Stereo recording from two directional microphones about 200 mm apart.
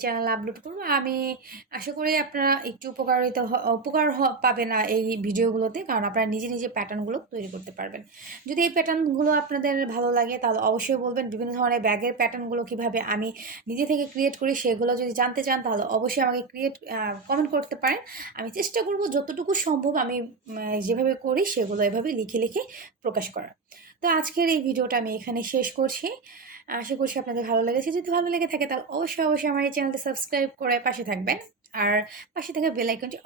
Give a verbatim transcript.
Channel upload করব। আমি আশা করি আপনারা একটু উপকারিতা উপকার পাবেন না এই ভিডিওগুলোতে, কারণ আপনারা নিজে নিজে প্যাটার্নগুলো তৈরি করতে পারবেন। যদি এই প্যাটার্নগুলো আপনাদের ভালো লাগে তাহলে অবশ্যই বলবেন। বিভিন্ন ধরনের ব্যাগের প্যাটার্নগুলো কীভাবে আমি নিজে থেকে ক্রিয়েট করি সেগুলো যদি জানতে চান তাহলে অবশ্যই আমাকে ক্রিয়েট কমেন্ট করতে পারেন। আমি চেষ্টা করব যতটুকু সম্ভব আমি যেভাবে করি সেগুলো এভাবে লিখে লিখে প্রকাশ করার। তো আজকের এই ভিডিওটা আমি এখানে শেষ করছি। আশা করছি আপনাদের ভালো লেগেছে। যদি ভালো লেগে থাকে তাহলে অবশ্যই অবশ্যই আমার এই চ্যানেলটা সাবস্ক্রাইব করে পাশে থাকবেন, আর পাশে থাকা বেল আইকনটি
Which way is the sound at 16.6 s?
50° right (ahead or behind).